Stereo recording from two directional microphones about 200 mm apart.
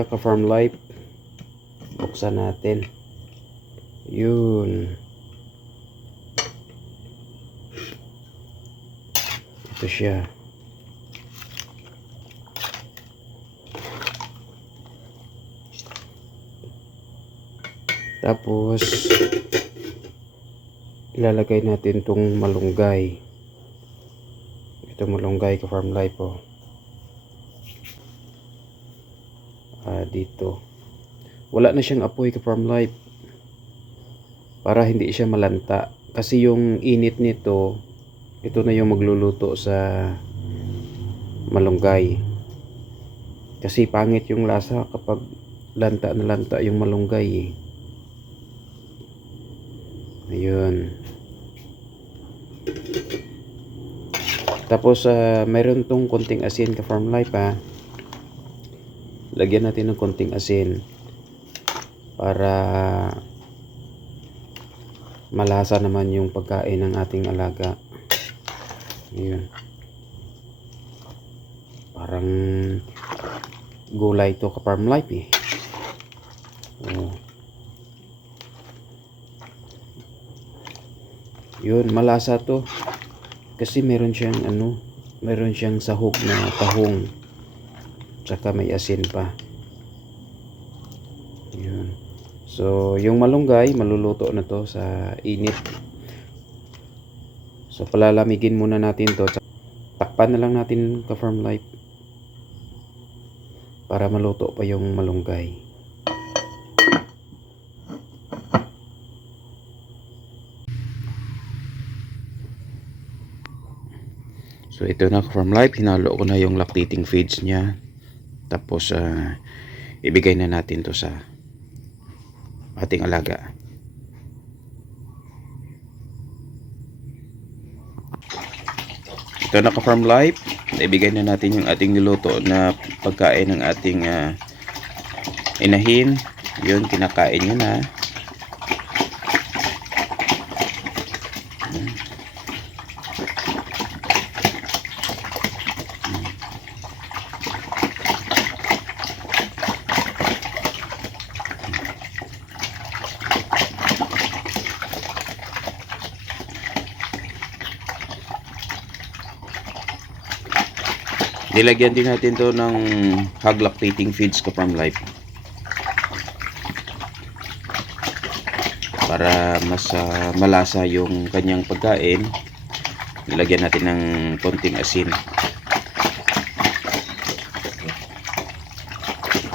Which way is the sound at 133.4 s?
5° left (ahead or behind).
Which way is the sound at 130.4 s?
15° left (ahead or behind).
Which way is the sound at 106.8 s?
10° left (ahead or behind).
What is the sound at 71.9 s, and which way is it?
Speech, centre (ahead or behind).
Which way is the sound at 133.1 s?
15° right (ahead or behind).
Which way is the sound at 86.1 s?
15° left (ahead or behind).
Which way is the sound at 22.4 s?
Centre (ahead or behind).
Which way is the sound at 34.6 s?
Centre (ahead or behind).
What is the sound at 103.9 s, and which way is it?
Speech, centre (ahead or behind).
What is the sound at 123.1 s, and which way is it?
Speech, 10° right (ahead or behind).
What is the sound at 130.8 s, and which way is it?
Speech, 10° right (ahead or behind).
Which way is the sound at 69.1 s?
Centre (ahead or behind).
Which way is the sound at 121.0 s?
Centre (ahead or behind).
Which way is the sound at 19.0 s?
55° left (ahead or behind).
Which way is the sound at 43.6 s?
5° right (ahead or behind).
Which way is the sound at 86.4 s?
Centre (ahead or behind).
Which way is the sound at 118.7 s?
10° right (ahead or behind).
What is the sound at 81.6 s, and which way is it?
Speech, centre (ahead or behind).